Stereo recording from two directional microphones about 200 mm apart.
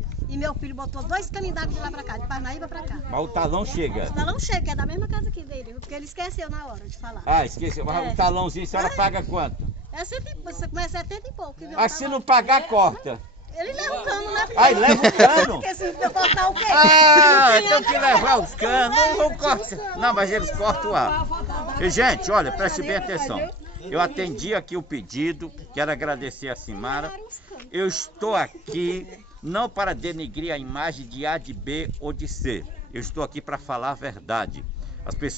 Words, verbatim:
E meu filho botou dois caminhos d'água de lá pra cá, de Parnaíba pra cá. Mas o talão chega? O talão chega, que é da mesma casa aqui dele, porque ele esqueceu na hora de falar. Ah, esqueceu. Mas é. O talãozinho, a senhora é. paga quanto? É cento, você começa setenta e pouco. Ah, se não pagar, corta. Ele leva o cano, né? Aí leva o cano? Porque se eu cortar o quê? Ah, então que levar o cano, não vão cortar. Não, mas eles cortam a. E, gente, olha, preste bem atenção. Eu atendi aqui o pedido, quero agradecer a Simara. Eu estou aqui não para denegrir a imagem de A, de B ou de C. Eu estou aqui para falar a verdade. As pessoas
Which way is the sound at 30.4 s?
5° right (ahead or behind).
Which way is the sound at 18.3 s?
5° right (ahead or behind).